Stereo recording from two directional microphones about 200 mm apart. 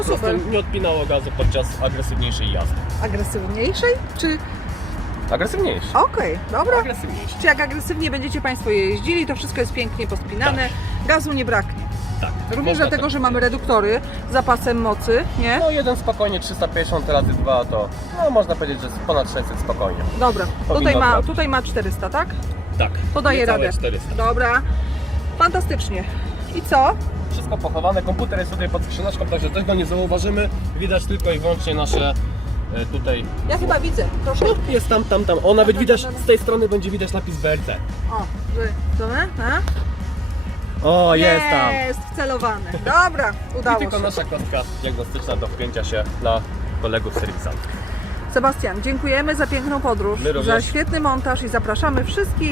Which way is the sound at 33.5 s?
15° right (ahead or behind).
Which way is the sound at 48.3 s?
10° right (ahead or behind).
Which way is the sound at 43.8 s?
45° right (ahead or behind).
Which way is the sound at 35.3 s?
35° right (ahead or behind).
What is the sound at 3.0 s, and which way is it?
Speech, 15° right (ahead or behind).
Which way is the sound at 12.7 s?
20° right (ahead or behind).